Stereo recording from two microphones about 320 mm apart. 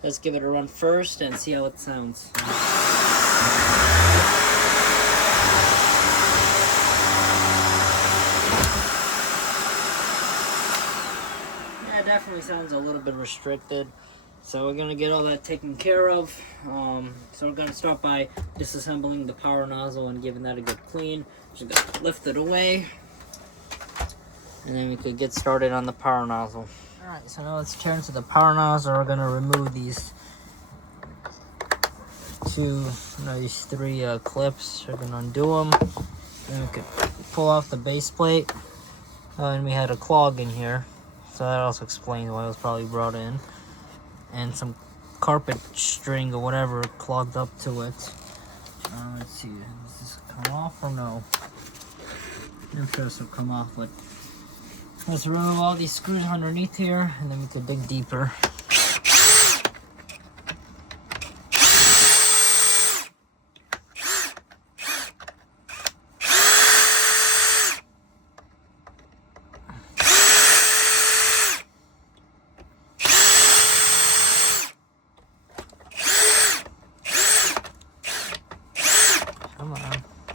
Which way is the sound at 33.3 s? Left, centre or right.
Centre.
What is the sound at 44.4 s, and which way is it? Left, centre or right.
Speech, centre.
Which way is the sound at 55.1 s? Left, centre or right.
Centre.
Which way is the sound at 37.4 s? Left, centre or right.
Centre.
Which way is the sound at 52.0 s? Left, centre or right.
Left.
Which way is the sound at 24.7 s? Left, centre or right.
Centre.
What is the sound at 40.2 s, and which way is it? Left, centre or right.
Speech, centre.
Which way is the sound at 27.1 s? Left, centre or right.
Centre.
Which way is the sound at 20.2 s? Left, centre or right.
Right.